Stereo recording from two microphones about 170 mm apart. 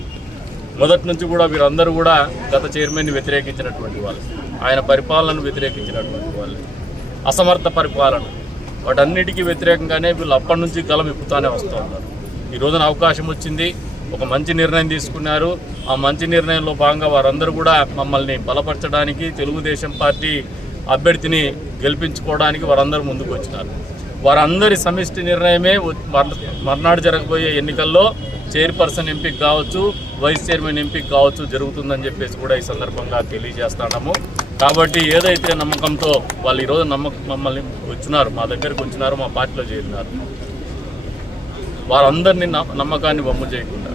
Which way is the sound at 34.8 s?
Centre (ahead or behind).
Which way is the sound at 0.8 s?
5° left (ahead or behind).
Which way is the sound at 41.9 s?
5° left (ahead or behind).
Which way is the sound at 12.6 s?
Centre (ahead or behind).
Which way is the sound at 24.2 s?
Centre (ahead or behind).